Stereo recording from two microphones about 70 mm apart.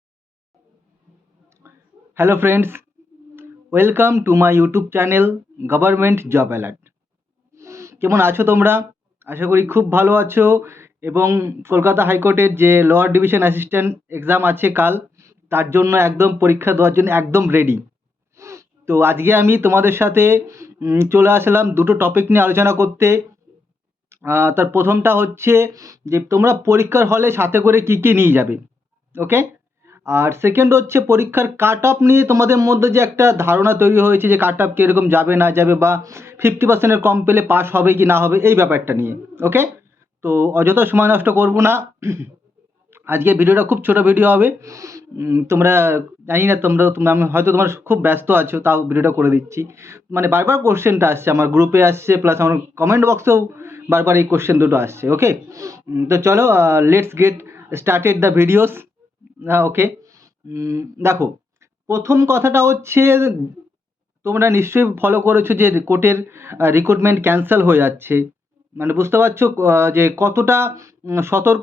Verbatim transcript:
Hello friends, welcome to my YouTube channel Government Job Alert. কেমন আছো তোমরা? আশা করি খুব ভালো আছো এবং কলকাতা হাইকোর্টের যে লোয়ার ডিভিশন অ্যাসিস্ট্যান্ট এক্সাম আছে কাল, তার জন্য একদম পরীক্ষা দেওয়ার জন্য একদম রেডি। তো আজকে আমি তোমাদের সাথে চলে আসলাম দুটো টপিক নিয়ে আলোচনা করতে। তার প্রথমটা হচ্ছে যে তোমরা পরীক্ষার হলে সাথে করে কী কী নিয়ে যাবে, ওকে। আর সেকেন্ড হচ্ছে পরীক্ষার কাট অফ নিয়ে তোমাদের মধ্যে যে একটা ধারণা তৈরি হয়েছে যে কাট অফ কীরকম যাবে না যাবে বা ফিফটি পার্সেন্টের কম পেলে পাস হবে কি না হবে, এই ব্যাপারটা নিয়ে, ওকে। তো অযথা সময় নষ্ট করব না, আজকে ভিডিওটা খুব ছোটো ভিডিও হবে। তোমরা জানি না তোমরা তোমরা আমি হয়তো তোমার খুব ব্যস্ত আছো, তাও ভিডিওটা করে দিচ্ছি। মানে বারবার কোশ্চেনটা আসছে, আমার গ্রুপে আসছে, প্লাস আমার কমেন্ট বক্সেও বারবার এই কোশ্চেন দুটো আসছে, ওকে। তো চলো let's get started the videos, ওকে। দেখো, প্রথম কথাটা হচ্ছে তোমরা নিশ্চয়ই ফলো করেছো যে কোর্টের রিক্রুটমেন্ট ক্যান্সেল হয়ে যাচ্ছে। মানে বুঝতে পারছো যে কতটা সতর্ক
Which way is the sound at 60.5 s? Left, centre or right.
Right.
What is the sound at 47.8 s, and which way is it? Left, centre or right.
Speech, right.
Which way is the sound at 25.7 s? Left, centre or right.
Right.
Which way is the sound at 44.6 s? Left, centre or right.
Right.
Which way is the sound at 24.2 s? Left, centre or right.
Right.